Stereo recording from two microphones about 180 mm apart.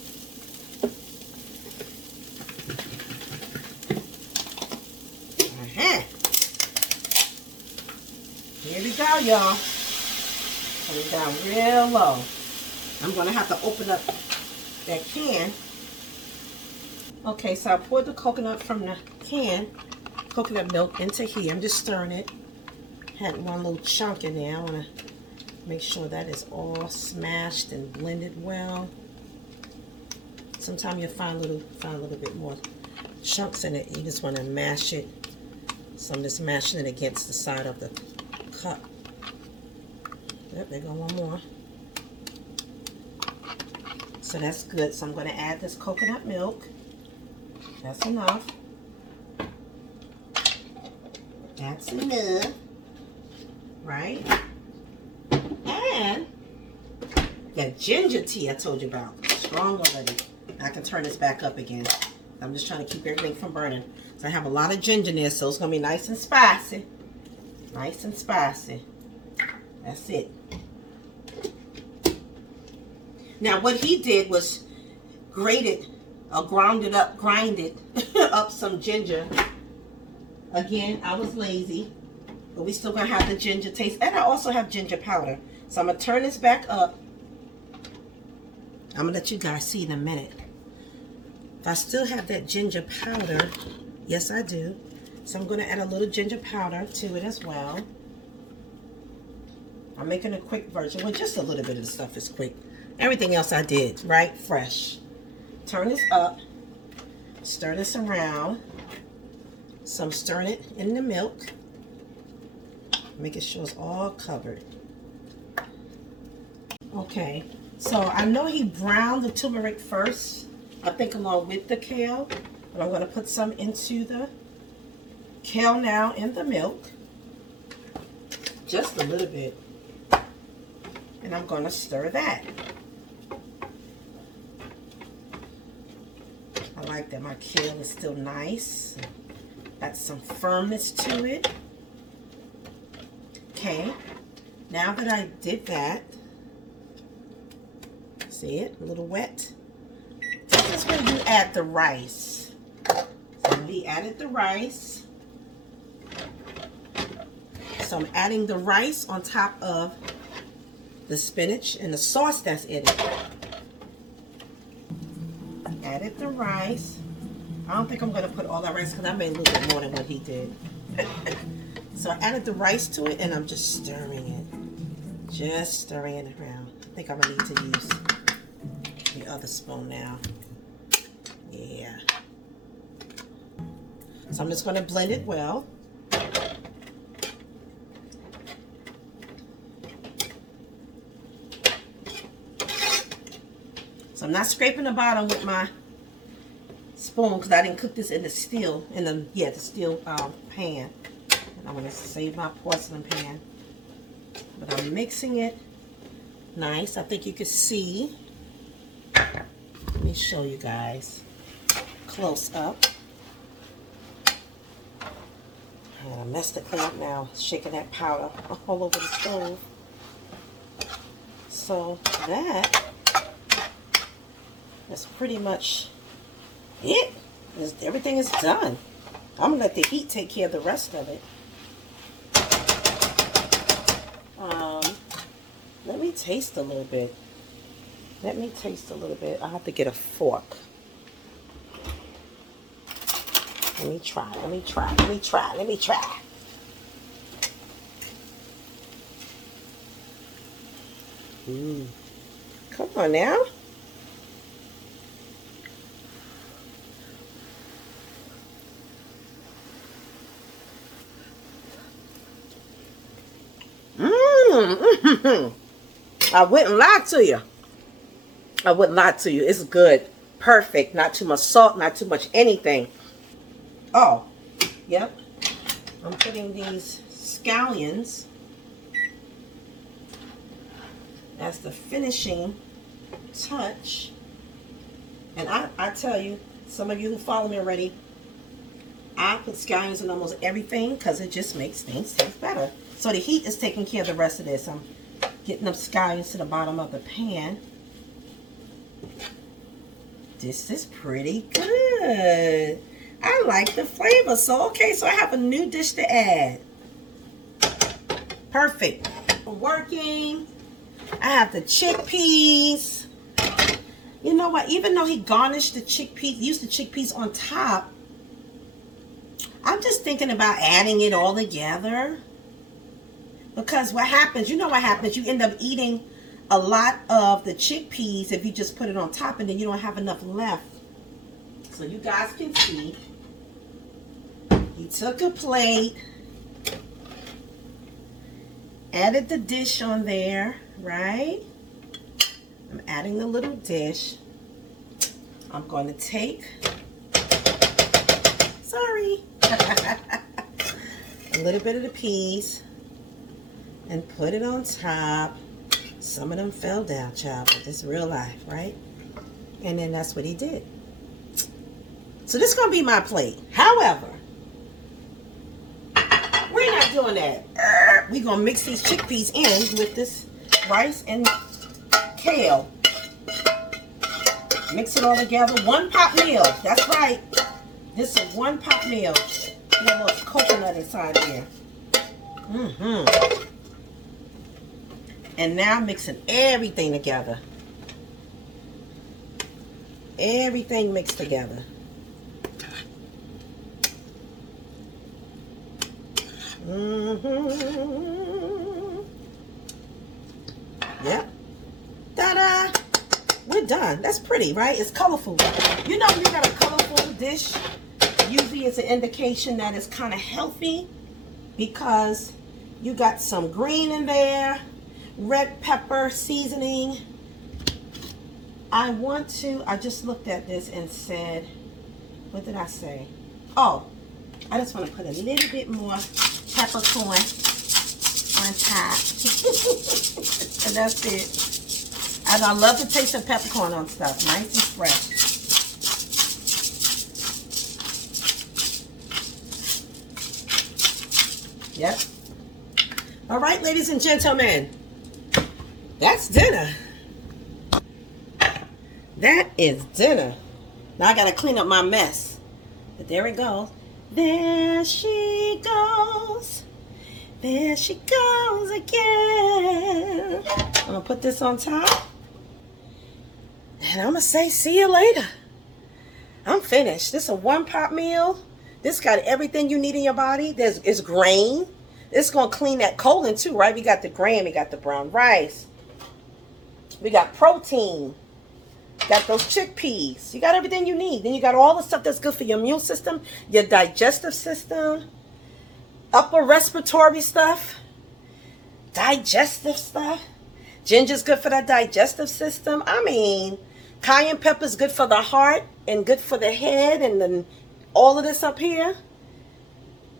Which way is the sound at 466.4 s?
Centre (ahead or behind).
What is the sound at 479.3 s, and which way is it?
A woman's voice, 10° right (ahead or behind).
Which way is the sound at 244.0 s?
5° left (ahead or behind).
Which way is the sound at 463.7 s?
20° left (ahead or behind).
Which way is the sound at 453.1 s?
40° left (ahead or behind).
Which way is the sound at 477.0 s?
15° right (ahead or behind).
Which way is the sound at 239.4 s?
Centre (ahead or behind).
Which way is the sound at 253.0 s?
Centre (ahead or behind).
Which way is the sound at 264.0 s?
5° left (ahead or behind).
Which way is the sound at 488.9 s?
5° left (ahead or behind).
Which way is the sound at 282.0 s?
5° right (ahead or behind).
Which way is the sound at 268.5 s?
5° right (ahead or behind).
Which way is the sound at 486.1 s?
5° left (ahead or behind).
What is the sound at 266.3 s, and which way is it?
Speech, 5° left (ahead or behind).